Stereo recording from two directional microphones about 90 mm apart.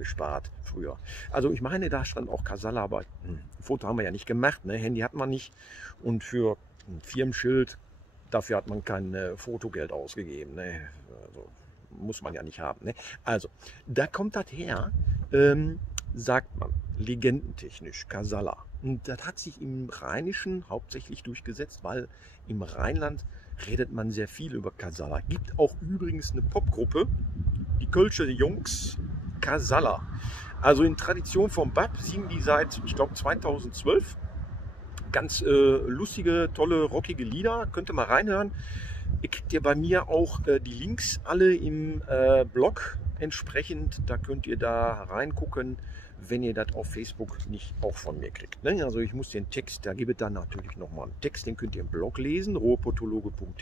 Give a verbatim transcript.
gespart früher. Also ich meine, da stand auch Casalla, aber hm, ein Foto haben wir ja nicht gemacht, ne? Handy hat man nicht und für ein Firmenschild, dafür hat man kein äh, Fotogeld ausgegeben, ne? Also, muss man ja nicht haben, ne? Also, da kommt das her, ähm, sagt man, legendentechnisch, Casalla. Und das hat sich im Rheinischen hauptsächlich durchgesetzt, weil im Rheinland redet man sehr viel über Casalla. Gibt auch übrigens eine Popgruppe, die Kölsche Jungs, Casalla. Also in Tradition vom B A P singen die seit, ich glaube, zweitausendzwölf. Ganz äh, lustige, tolle, rockige Lieder. Könnt ihr mal reinhören. Ihr kriegt ihr bei mir auch äh, die Links alle im äh, Blog entsprechend. Da könnt ihr da reingucken, wenn ihr das auf Facebook nicht auch von mir kriegt. Ne? Also ich muss den Text, da gebe ich dann natürlich nochmal einen Text, den könnt ihr im Blog lesen, ruhrpottologe punkt de.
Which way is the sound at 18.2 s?
15° left (ahead or behind).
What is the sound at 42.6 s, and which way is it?
Speech, 10° left (ahead or behind).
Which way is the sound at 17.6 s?
5° left (ahead or behind).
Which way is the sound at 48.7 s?
35° left (ahead or behind).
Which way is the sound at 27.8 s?
15° left (ahead or behind).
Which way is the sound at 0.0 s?
10° left (ahead or behind).